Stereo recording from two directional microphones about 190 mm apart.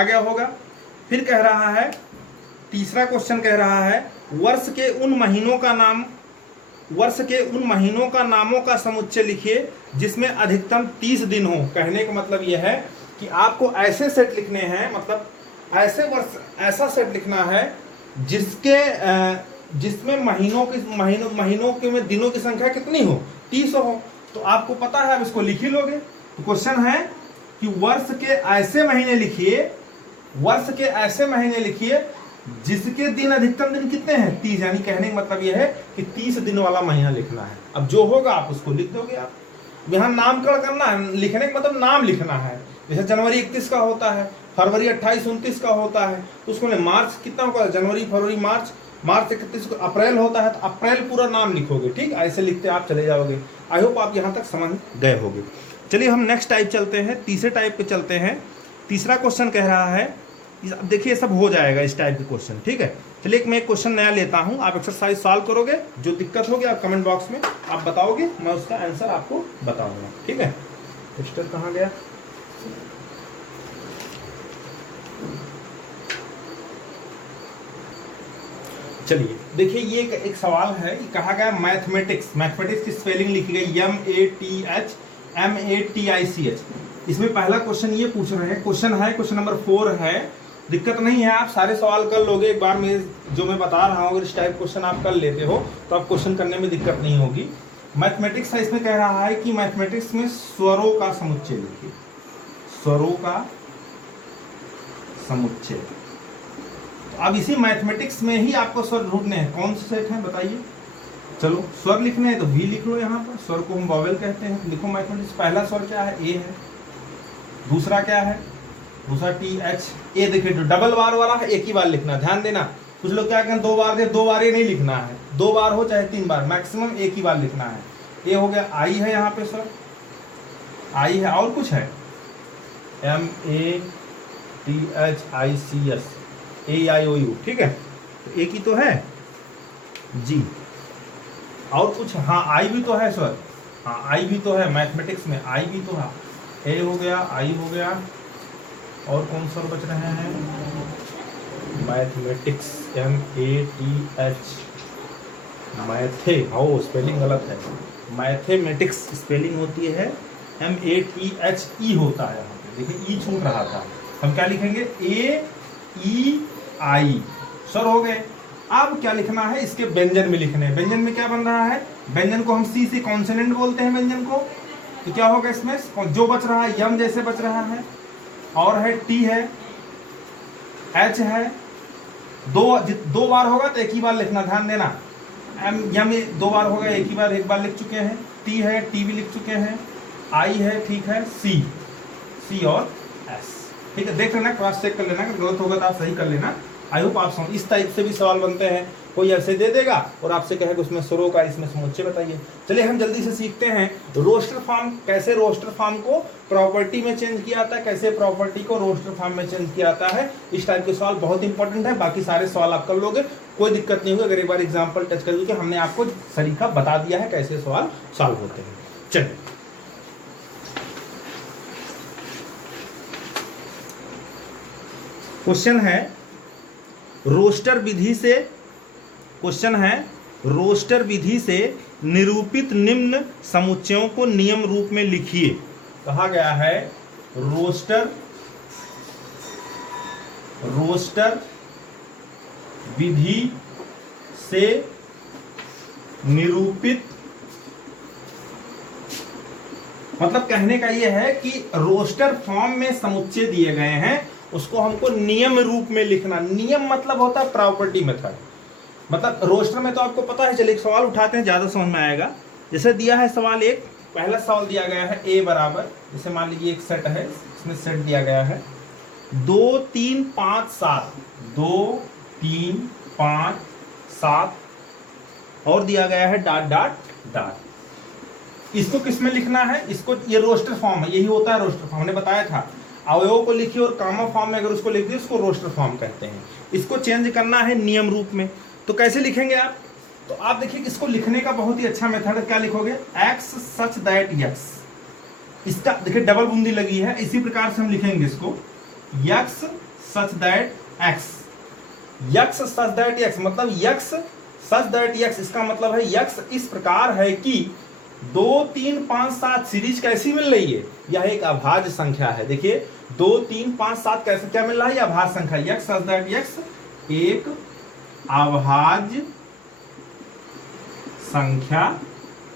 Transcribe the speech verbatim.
आ गया होगा। फिर कह रहा है, तीसरा क्वेश्चन कह रहा है वर्ष के उन महीनों का नाम वर्ष के उन महीनों का नामों का समुच्चय लिखिए जिसमें अधिकतम तीस दिन हो। कहने का मतलब यह है कि आपको ऐसे सेट लिखने हैं, मतलब ऐसे वर्ष ऐसा सेट लिखना है जिसके जिसमें महीनों की महीनों महीनों के में दिनों की संख्या कितनी हो, तीस हो। तो आपको पता है, आप इसको लिख ही लोगे। तो क्वेश्चन है कि वर्ष के ऐसे महीने लिखिए वर्ष के ऐसे महीने लिखिए जिसके दिन अधिकतम दिन कितने हैं, तीस। यानी कहने का मतलब यह है कि तीस दिन वाला महीना लिखना है। अब जो होगा आप उसको लिख दोगे। आप यहाँ नामकरण करना है, लिखने का मतलब नाम लिखना है। जैसे जनवरी इकतीस का होता है, फरवरी अट्ठाईस उनतीस का होता है, तो उसको मार्च कितना होगा, जनवरी फरवरी मार्च, मार्च इकतीस को अप्रैल होता है तो अप्रैल पूरा नाम लिखोगे। ठीक, ऐसे लिखते आप चले जाओगे। आई होप आप यहाँ तक समझ गए होंगे। चलिए हम नेक्स्ट टाइप चलते हैं, तीसरे टाइप पे चलते हैं। तीसरा क्वेश्चन कह रहा है, अब देखिए सब हो जाएगा इस टाइप के क्वेश्चन। ठीक है, चलिए एक मैं एक क्वेश्चन नया लेता हूँ, आप एक्सरसाइज सॉल्व करोगे। जो दिक्कत होगी आप कमेंट बॉक्स में आप बताओगे, मैं उसका आंसर आपको बताऊंगा। ठीक है, टेक्सचर कहाँ गया? चलिए देखिए, ये एक, एक सवाल है, कहा गया मैथमेटिक्स मैथमेटिक्स की स्पेलिंग लिखी गई M A T H M A T I C H. इसमें पहला क्वेश्चन ये पूछ रहे हैं, क्वेश्चन है क्वेश्चन नंबर फोर है। दिक्कत नहीं है, आप सारे सवाल कर लोगे एक बार में। जो मैं बता रहा हूँ अगर इस टाइप क्वेश्चन आप कर लेते हो तो आप क्वेश्चन करने में दिक्कत नहीं होगी। मैथमेटिक्स है, इसमें कह रहा है कि मैथमेटिक्स में स्वरों का समुच्चय लिखिए, स्वरों का समुच्चय। अब इसी मैथमेटिक्स में ही आपको स्वर ढूंढने हैं। कौन से सेट हैं बताइए? चलो स्वर लिखने हैं तो वी लिख लो। यहाँ पर स्वर को हम वॉवेल कहते हैं। लिखो मैथमेटिक्स, पहला स्वर क्या है, ए है। दूसरा क्या है, दूसरा टी एच ए। देखिए जो डबल बार वाला है एक ही बार लिखना, ध्यान देना। कुछ लोग क्या कहें दो बार दे, दो बार ये नहीं लिखना है, दो बार हो चाहे तीन बार, मैक्सिमम एक ही बार लिखना है। ए हो गया, आई है यहाँ पे स्वर, आई है। और कुछ है, M A T H I C S, A I O you. ठीक है, तो एक ही तो है जी। और कुछ, हाँ आई भी तो है सर, हाँ आई भी तो है मैथमेटिक्स में, आई भी तो है। ए हो गया, आई हो गया, और कौन सा बच रहे हैं, mathematics M A T H मैथे, हो स्पेलिंग गलत है, मैथमेटिक्स स्पेलिंग होती है M A T H E होता है। यहाँ पे देखिए ई छूट रहा था, हम क्या लिखेंगे, ए ई आई सर हो गए। अब क्या लिखना है, इसके व्यंजन में लिखने हैं। व्यंजन में क्या बन रहा है, व्यंजन को हम सी से कॉन्सोनेंट बोलते हैं व्यंजन को। तो क्या होगा इसमें, जो बच रहा है यम जैसे बच रहा है, और है टी है, एच है, दो दो बार होगा तो एक ही बार लिखना, ध्यान देना। एम यम दो बार होगा, एक ही बार एक बार लिख चुके हैं। टी है, टी भी लिख चुके हैं। आई है, ठीक है। सी सी और एस, ठीक है। देख लेना, क्रॉस चेक कर लेना, अगर गलत होगा तो आप सही कर लेना। आई होप आप समझ। इस टाइप से भी सवाल बनते हैं, कोई ऐसे दे देगा और आपसे कहेगा उसमें सुरों का इसमें समुच्चय बताइए। चलिए हम जल्दी से सीखते हैं रोस्टर फॉर्म, कैसे रोस्टर फॉर्म को प्रॉपर्टी में चेंज किया जाता है, कैसे प्रॉपर्टी को रोस्टर फॉर्म में चेंज किया जाता है। इस टाइप के सवाल बहुत इंपॉर्टेंट है, बाकी सारे सवाल आप कर लोगे, कोई दिक्कत नहीं होगी अगर एक बार एग्जाम्पल टच कर दोगे। हमने आपको तरीका बता दिया है कैसे सवाल सॉल्व होते हैं। चलिए क्वेश्चन है रोस्टर विधि से क्वेश्चन है रोस्टर विधि से निरूपित निम्न समुच्चयों को नियम रूप में लिखिए। कहा गया है रोस्टर रोस्टर विधि से निरूपित, मतलब कहने का यह है कि रोस्टर फॉर्म में समुच्चय दिए गए हैं, उसको हमको नियम रूप में लिखना। नियम मतलब होता है प्रॉपर्टी मेथड, मतलब रोस्टर में तो आपको पता है। चलिए एक सवाल उठाते हैं, ज्यादा समझ में आएगा। जैसे दिया है सवाल एक, पहला सवाल दिया गया है ए बराबर, जैसे मान लीजिए एक सेट है, इसमें सेट दिया गया है दो तीन पाँच सात, दो तीन पाँच सात, और दिया गया है डाट डाट डाट। इसको किस में लिखना है? इसको, ये रोस्टर फॉर्म है, यही होता है रोस्टर फॉर्म। हमने बताया था अवयव को लिखिए और कामा फॉर्म में अगर उसको लिख दिए उसको रोस्टर फॉर्म कहते हैं। इसको चेंज करना है नियम रूप में, तो कैसे लिखेंगे आप? तो आप देखिए इसको लिखने का बहुत ही अच्छा मेथड है। क्या लिखोगे? एक्स सच दैट यक्स, इसका देखिए डबल बूंदी लगी है, इसी प्रकार से हम लिखेंगे इसको x such that x. X such that x मतलब यक्स सच दैट यक्स, इसका मतलब है यक्स इस प्रकार है कि दो तीन पाँच सात सीरीज कैसी मिल रही है? यह एक अभाज्य संख्या है। देखिए दो तीन पाँच सात कैसे क्या मिल रहा है? अभाज्य संख्या। यक्स सच दैट यक्स एक अभाज्य संख्या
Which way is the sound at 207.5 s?
35° left (ahead or behind).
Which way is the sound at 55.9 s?
45° left (ahead or behind).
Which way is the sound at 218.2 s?
35° left (ahead or behind).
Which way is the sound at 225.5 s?
60° left (ahead or behind).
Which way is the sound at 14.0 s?
5° right (ahead or behind).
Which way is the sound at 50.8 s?
30° left (ahead or behind).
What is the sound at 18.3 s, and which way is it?
Speech, centre (ahead or behind).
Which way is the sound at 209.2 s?
15° left (ahead or behind).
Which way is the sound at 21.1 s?
45° left (ahead or behind).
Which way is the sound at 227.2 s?
60° left (ahead or behind).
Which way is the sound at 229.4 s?
60° left (ahead or behind).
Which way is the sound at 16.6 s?
40° right (ahead or behind).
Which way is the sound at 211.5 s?
20° left (ahead or behind).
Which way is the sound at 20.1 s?
30° left (ahead or behind).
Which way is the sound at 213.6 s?
20° left (ahead or behind).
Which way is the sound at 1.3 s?
55° left (ahead or behind).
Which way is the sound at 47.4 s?
35° left (ahead or behind).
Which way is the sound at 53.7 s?
35° left (ahead or behind).